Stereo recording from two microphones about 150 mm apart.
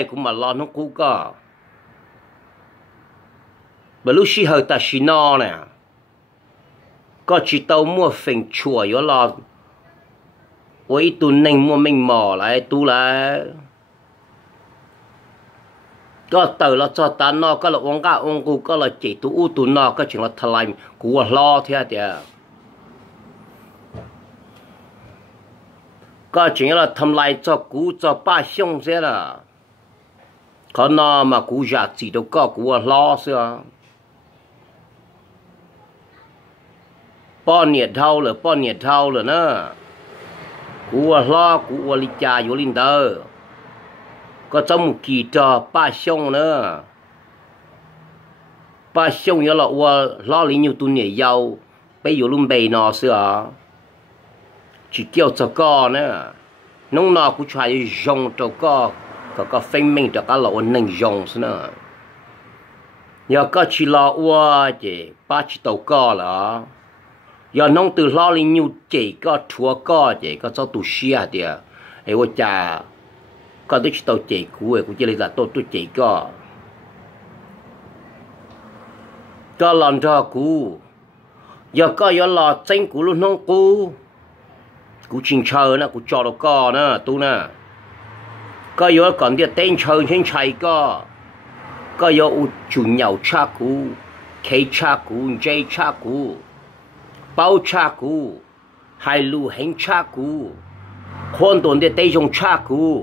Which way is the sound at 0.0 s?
5° right (ahead or behind).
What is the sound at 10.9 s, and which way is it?
A man's voice, 5° right (ahead or behind).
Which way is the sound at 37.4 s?
10° right (ahead or behind).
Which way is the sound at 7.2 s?
10° right (ahead or behind).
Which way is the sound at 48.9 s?
10° right (ahead or behind).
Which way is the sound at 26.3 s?
15° right (ahead or behind).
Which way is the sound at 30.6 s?
10° right (ahead or behind).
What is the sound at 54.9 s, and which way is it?
Speech, 15° right (ahead or behind).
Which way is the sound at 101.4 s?
10° right (ahead or behind).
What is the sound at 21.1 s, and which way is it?
Speech, 5° right (ahead or behind).